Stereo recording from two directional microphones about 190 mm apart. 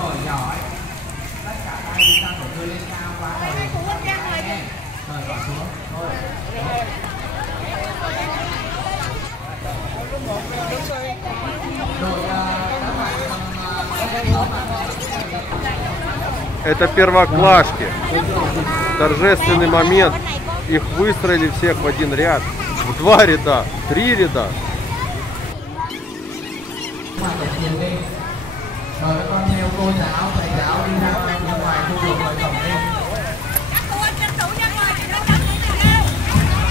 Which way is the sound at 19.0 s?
15° left (ahead or behind).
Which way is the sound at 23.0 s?
15° left (ahead or behind).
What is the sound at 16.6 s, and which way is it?
Speech, 10° left (ahead or behind).